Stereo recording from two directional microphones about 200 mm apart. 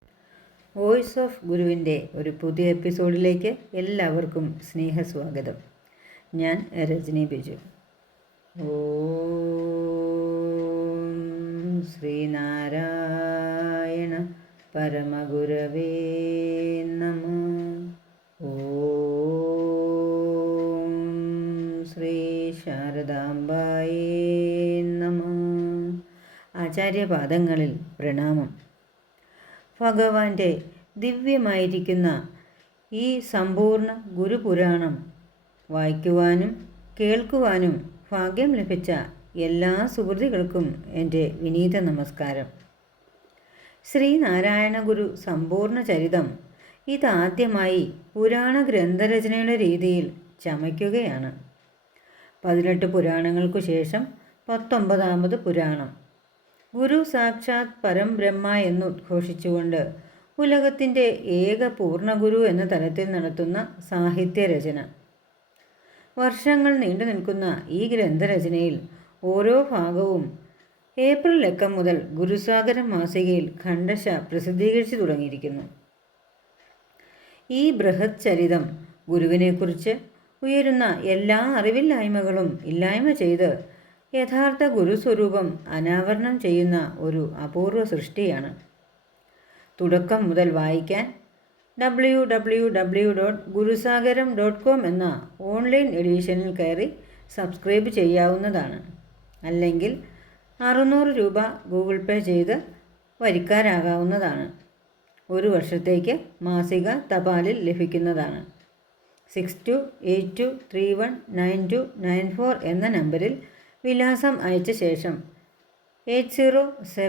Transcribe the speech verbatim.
Voice of ഗുരുവിൻ്റെ ഒരു പുതിയ എപ്പിസോഡിലേക്ക് എല്ലാവർക്കും സ്നേഹസ്വാഗതം. ഞാൻ രജനി ബിജു. ഓം ശ്രീനാരായണ പരമഗുരവേ നമഃ. ഓം ശ്രീ ശാരദാംബായേ നമഃ. ആചാര്യപാദങ്ങളിൽ പ്രണാമം. ഭഗവാന്റെ ദിവ്യമായിരിക്കുന്ന ഈ സമ്പൂർണ്ണ ഗുരുപുരാണം വായിക്കുവാനും കേൾക്കുവാനും ഭാഗ്യം ലഭിച്ച എല്ലാ സുഹൃത്തുക്കൾക്കും എൻ്റെ വിനീത നമസ്കാരം. ശ്രീനാരായണ ഗുരു സമ്പൂർണ്ണ ചരിതം ഇതാദ്യമായി പുരാണ ഗ്രന്ഥരചനയുടെ രീതിയിൽ ചമയ്ക്കുകയാണ്. പതിനെട്ട് പുരാണങ്ങൾക്കു ശേഷം പത്തൊമ്പതാമത് പുരാണം. ഗുരു സാക്ഷാത് പരംബ്രഹ്മ എന്നുദ്ഘോഷിച്ചുകൊണ്ട് ഉലകത്തിൻ്റെ ഏക പൂർണ്ണഗുരു എന്ന തലത്തിൽ നടത്തുന്ന സാഹിത്യരചന. വർഷങ്ങൾ നീണ്ടു നിൽക്കുന്ന ഈ ഗ്രന്ഥരചനയിൽ ഓരോ ഭാഗവും ഏപ്രിൽ ലക്കം മുതൽ ഗുരുസാഗരം മാസികയിൽ ഖണ്ഡശ പ്രസിദ്ധീകരിച്ചു തുടങ്ങിയിരിക്കുന്നു. ഈ ബൃഹത് ചരിതം ഗുരുവിനെക്കുറിച്ച് ഉയരുന്ന എല്ലാ അറിവില്ലായ്മകളും ഇല്ലായ്മ ചെയ്ത് യഥാർത്ഥ ഗുരുസ്വരൂപം അനാവരണം ചെയ്യുന്ന ഒരു അപൂർവ സൃഷ്ടിയാണ്. തുടക്കം മുതൽ വായിക്കാൻ W W W dot ഗുരുസാഗരം dot com എന്ന ഓൺലൈൻ എഡിഷനിൽ കയറി സബ്സ്ക്രൈബ് ചെയ്യാവുന്നതാണ്. അല്ലെങ്കിൽ അറുന്നൂറ് രൂപ ഗൂഗിൾ പേ ചെയ്ത് വരിക്കാരാകാവുന്നതാണ്. ഒരു വർഷത്തേക്ക് മാസിക തപാലിൽ ലഭിക്കുന്നതാണ്. Six to eight to three one nine to nine four എന്ന നമ്പറിൽ വിലാസം അയച്ച ശേഷം എയ്റ്റ് സീറോ സെവൻ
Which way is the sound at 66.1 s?
40° right (ahead or behind).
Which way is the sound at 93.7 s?
40° right (ahead or behind).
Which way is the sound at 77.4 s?
40° right (ahead or behind).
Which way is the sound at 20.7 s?
40° right (ahead or behind).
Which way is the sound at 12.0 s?
40° right (ahead or behind).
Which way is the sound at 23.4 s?
40° right (ahead or behind).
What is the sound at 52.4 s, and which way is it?
Speech, 40° right (ahead or behind).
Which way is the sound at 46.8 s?
40° right (ahead or behind).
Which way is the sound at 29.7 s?
35° right (ahead or behind).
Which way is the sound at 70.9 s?
40° right (ahead or behind).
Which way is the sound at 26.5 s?
40° right (ahead or behind).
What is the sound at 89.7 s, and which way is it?
Speech, 40° right (ahead or behind).